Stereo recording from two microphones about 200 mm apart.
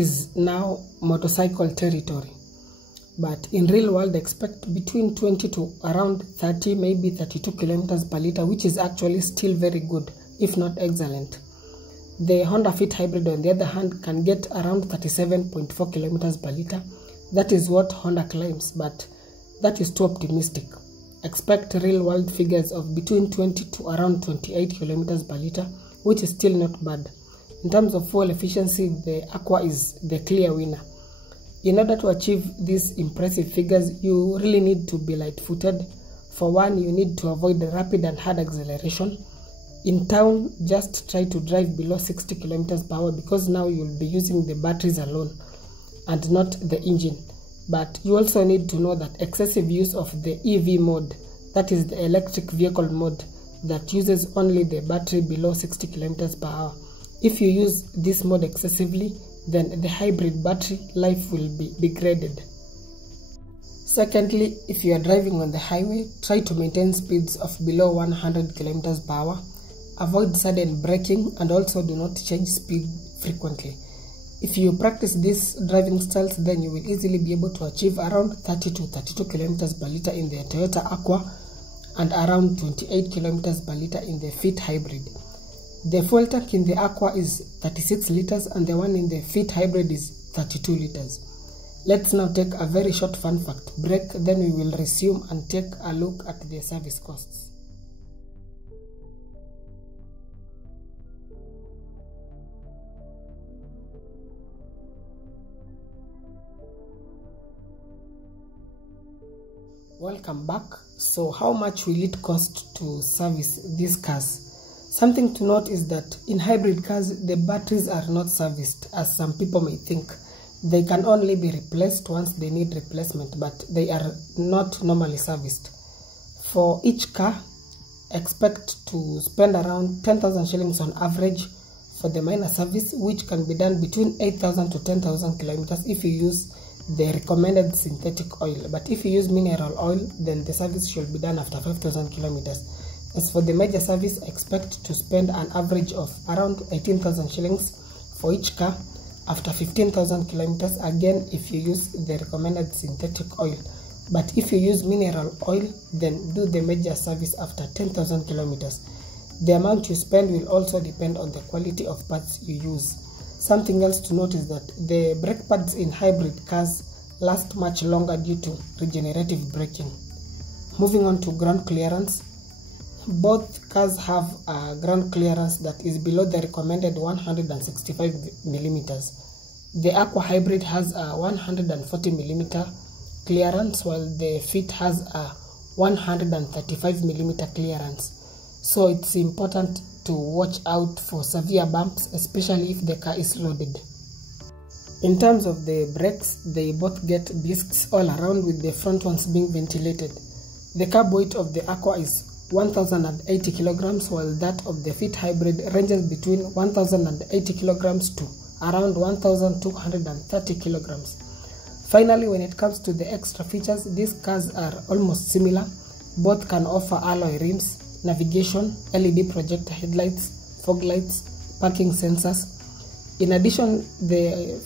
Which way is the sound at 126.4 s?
25° left (ahead or behind).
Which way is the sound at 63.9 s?
25° left (ahead or behind).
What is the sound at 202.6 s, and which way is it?
Speech, 25° left (ahead or behind).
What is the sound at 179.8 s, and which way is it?
Speech, 25° left (ahead or behind).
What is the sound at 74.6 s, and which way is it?
Speech, 25° left (ahead or behind).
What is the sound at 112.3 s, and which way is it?
Speech, 25° left (ahead or behind).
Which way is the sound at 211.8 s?
25° left (ahead or behind).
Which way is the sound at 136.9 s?
25° left (ahead or behind).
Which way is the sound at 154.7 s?
25° left (ahead or behind).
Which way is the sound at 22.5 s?
20° left (ahead or behind).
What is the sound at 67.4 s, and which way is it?
Speech, 20° left (ahead or behind).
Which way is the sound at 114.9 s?
25° left (ahead or behind).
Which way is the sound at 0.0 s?
25° left (ahead or behind).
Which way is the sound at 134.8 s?
25° left (ahead or behind).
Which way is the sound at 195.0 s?
25° left (ahead or behind).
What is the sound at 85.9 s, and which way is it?
Speech, 25° left (ahead or behind).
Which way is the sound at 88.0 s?
20° left (ahead or behind).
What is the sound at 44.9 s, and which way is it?
Speech, 20° left (ahead or behind).